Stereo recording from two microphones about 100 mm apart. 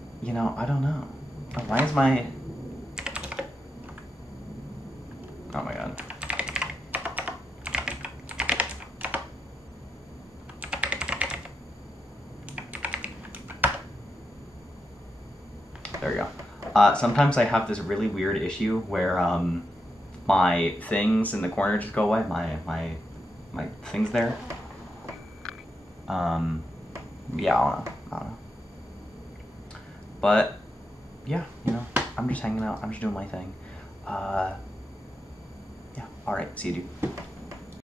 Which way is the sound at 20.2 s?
5° left (ahead or behind).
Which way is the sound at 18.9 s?
5° left (ahead or behind).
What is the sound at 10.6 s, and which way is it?
Computer keyboard, 15° right (ahead or behind).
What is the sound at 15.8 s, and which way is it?
Computer keyboard, 5° left (ahead or behind).